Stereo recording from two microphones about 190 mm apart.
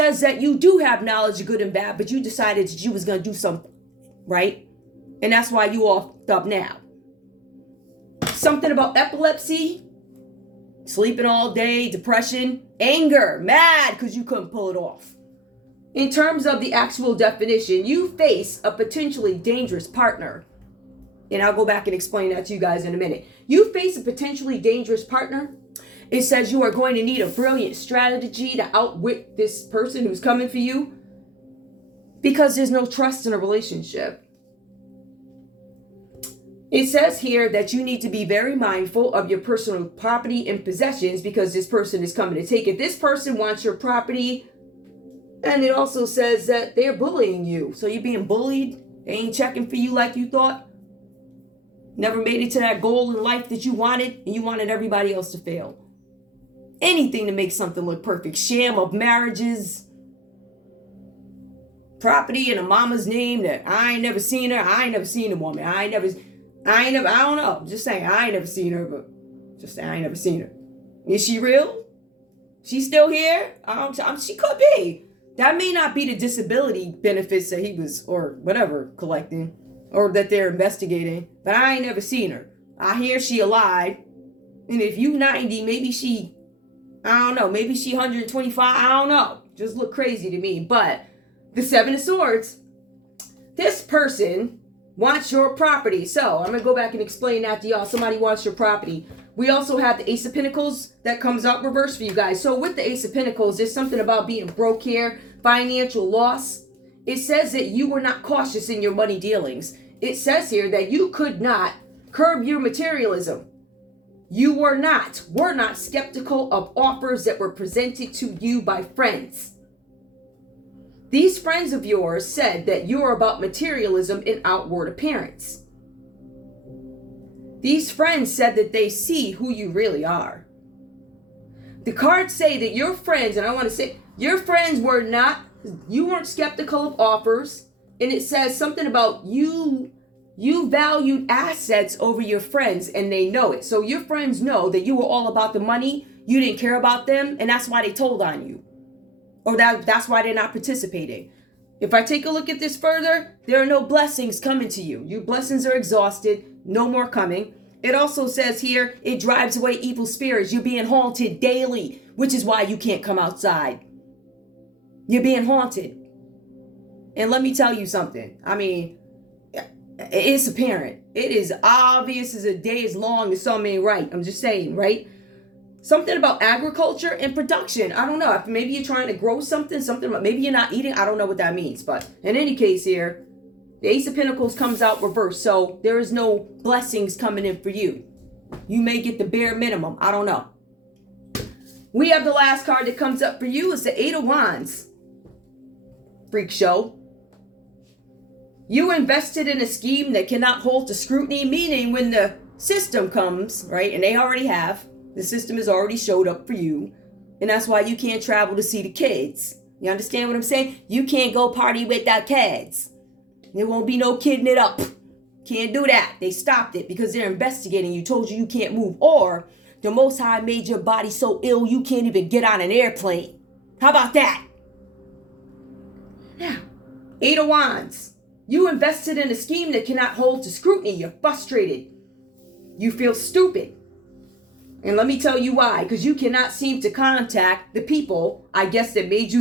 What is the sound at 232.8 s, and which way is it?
A woman's voice, 50° right (ahead or behind).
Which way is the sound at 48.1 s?
45° right (ahead or behind).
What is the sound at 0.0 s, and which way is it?
A woman's voice, 55° right (ahead or behind).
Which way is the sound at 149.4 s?
45° right (ahead or behind).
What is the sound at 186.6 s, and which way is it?
Speech, 40° right (ahead or behind).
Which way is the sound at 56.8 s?
40° right (ahead or behind).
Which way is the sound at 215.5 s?
45° right (ahead or behind).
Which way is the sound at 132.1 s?
55° right (ahead or behind).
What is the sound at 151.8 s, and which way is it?
Speech, 50° right (ahead or behind).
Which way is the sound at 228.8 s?
55° right (ahead or behind).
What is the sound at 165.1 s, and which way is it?
Speech, 45° right (ahead or behind).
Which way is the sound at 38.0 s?
45° right (ahead or behind).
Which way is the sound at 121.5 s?
60° right (ahead or behind).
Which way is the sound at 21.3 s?
50° right (ahead or behind).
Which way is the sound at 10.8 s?
40° right (ahead or behind).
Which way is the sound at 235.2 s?
65° right (ahead or behind).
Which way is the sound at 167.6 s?
45° right (ahead or behind).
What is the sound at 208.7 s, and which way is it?
A woman's voice, 45° right (ahead or behind).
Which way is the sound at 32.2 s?
45° right (ahead or behind).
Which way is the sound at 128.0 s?
55° right (ahead or behind).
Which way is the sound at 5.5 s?
45° right (ahead or behind).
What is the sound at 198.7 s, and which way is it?
Speech, 50° right (ahead or behind).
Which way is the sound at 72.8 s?
40° right (ahead or behind).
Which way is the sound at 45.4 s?
60° right (ahead or behind).